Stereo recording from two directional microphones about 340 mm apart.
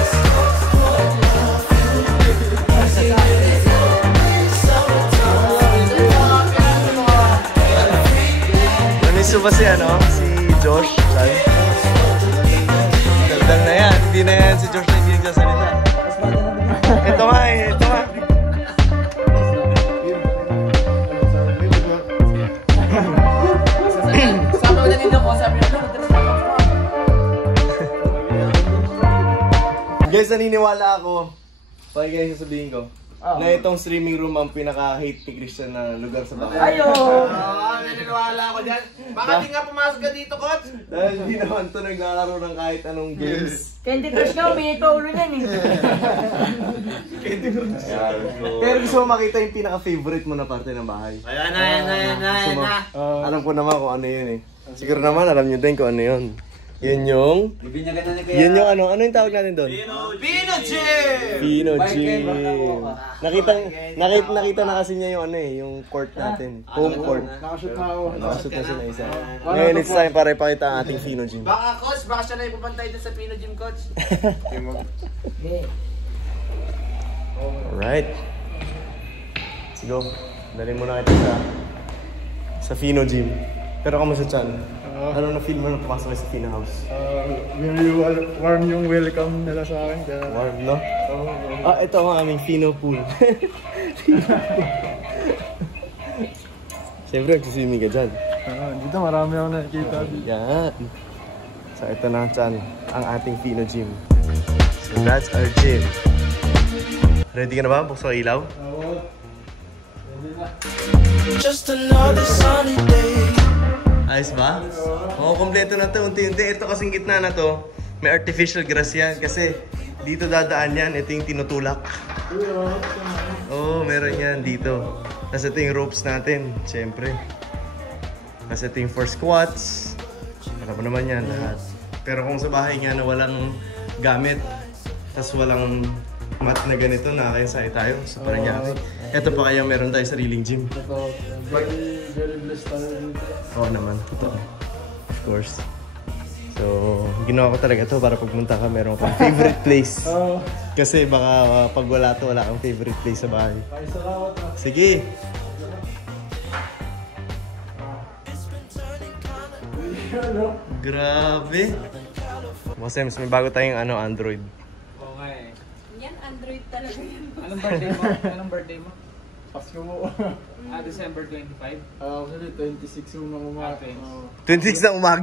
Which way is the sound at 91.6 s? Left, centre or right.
Centre.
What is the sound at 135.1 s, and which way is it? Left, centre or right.
Speech, centre.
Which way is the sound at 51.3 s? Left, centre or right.
Centre.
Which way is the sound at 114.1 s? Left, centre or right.
Centre.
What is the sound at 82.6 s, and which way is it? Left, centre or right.
A man's voice, centre.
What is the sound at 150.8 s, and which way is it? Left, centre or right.
A man's voice, left.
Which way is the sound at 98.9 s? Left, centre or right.
Centre.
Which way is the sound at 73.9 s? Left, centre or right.
Centre.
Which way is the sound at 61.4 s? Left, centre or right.
Centre.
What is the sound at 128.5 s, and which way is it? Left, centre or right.
Speech, centre.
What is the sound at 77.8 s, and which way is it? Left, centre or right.
A man's voice, centre.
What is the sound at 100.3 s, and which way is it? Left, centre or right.
Speech, centre.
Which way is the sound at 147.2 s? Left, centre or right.
Left.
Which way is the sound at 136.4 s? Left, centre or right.
Left.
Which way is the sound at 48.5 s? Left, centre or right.
Centre.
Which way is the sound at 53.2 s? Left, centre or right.
Centre.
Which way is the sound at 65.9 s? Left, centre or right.
Centre.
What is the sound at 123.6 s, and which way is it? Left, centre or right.
A man's voice, centre.